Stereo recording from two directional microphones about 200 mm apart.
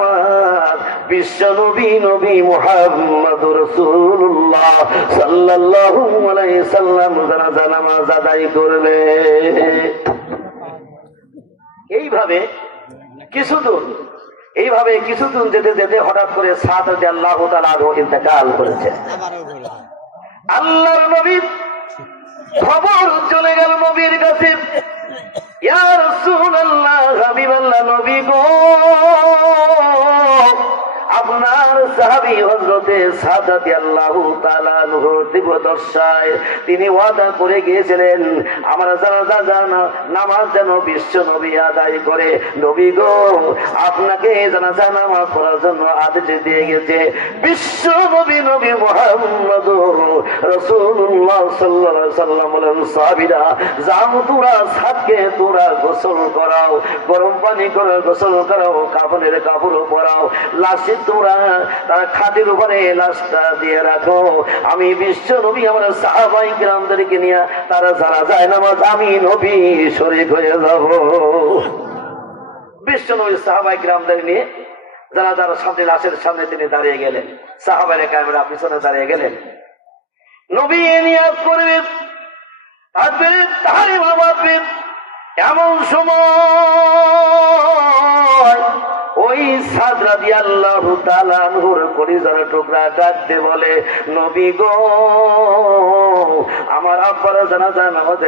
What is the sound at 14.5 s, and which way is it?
A man's voice, 45° right (ahead or behind).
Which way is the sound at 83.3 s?
45° right (ahead or behind).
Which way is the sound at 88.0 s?
50° right (ahead or behind).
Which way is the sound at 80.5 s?
50° right (ahead or behind).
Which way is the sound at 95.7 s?
40° right (ahead or behind).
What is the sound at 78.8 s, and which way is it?
A man's voice, 40° right (ahead or behind).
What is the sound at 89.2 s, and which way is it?
A man's voice, 45° right (ahead or behind).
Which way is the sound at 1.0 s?
45° right (ahead or behind).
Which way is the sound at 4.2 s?
45° right (ahead or behind).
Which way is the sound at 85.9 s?
45° right (ahead or behind).